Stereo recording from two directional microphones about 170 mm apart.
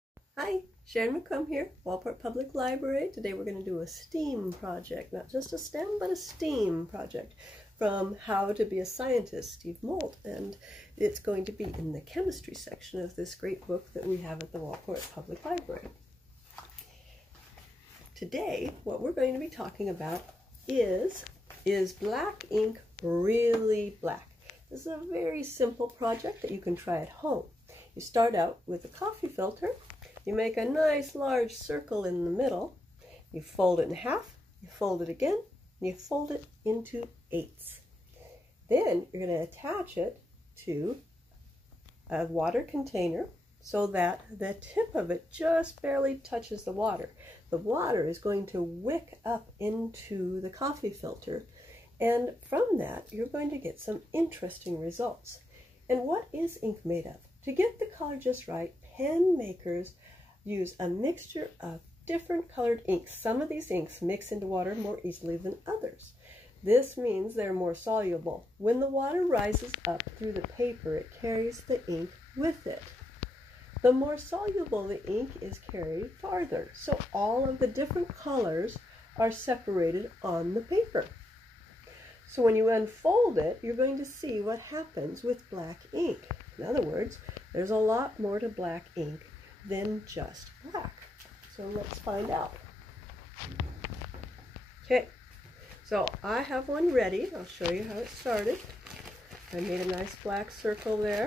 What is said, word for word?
Hi, Sharon McCrum here, Waldport Public Library. Today we're going to do a STEAM project, not just a STEM, but a STEAM project from How to Be a Scientist, Steve Molt, and it's going to be in the chemistry section of this great book that we have at the Waldport Public Library. Today, what we're going to be talking about is, is black ink really black? This is a very simple project that you can try at home. You start out with a coffee filter. You make a nice large circle in the middle, you fold it in half, you fold it again, and you fold it into eighths. Then you're going to attach it to a water container so that the tip of it just barely touches the water. The water is going to wick up into the coffee filter, and from that you're going to get some interesting results. And what is ink made of? To get the color just right, pen makers use a mixture of different colored inks. Some of these inks mix into water more easily than others. This means they're more soluble. When the water rises up through the paper, it carries the ink with it. The more soluble the ink is carried farther, so all of the different colors are separated on the paper. So when you unfold it, you're going to see what happens with black ink. In other words, there's a lot more to black ink than just black. So let's find out. Okay, so I have one ready. I'll show you how it started. I made a nice black circle there.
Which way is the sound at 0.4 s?
Centre (ahead or behind).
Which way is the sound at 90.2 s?
20° right (ahead or behind).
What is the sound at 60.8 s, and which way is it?
Speech, 25° right (ahead or behind).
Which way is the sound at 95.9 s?
Centre (ahead or behind).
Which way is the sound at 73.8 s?
15° right (ahead or behind).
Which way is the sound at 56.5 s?
10° right (ahead or behind).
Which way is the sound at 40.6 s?
15° right (ahead or behind).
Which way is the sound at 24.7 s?
15° right (ahead or behind).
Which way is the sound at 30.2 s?
Centre (ahead or behind).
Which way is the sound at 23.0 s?
15° right (ahead or behind).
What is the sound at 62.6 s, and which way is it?
Speech, 10° right (ahead or behind).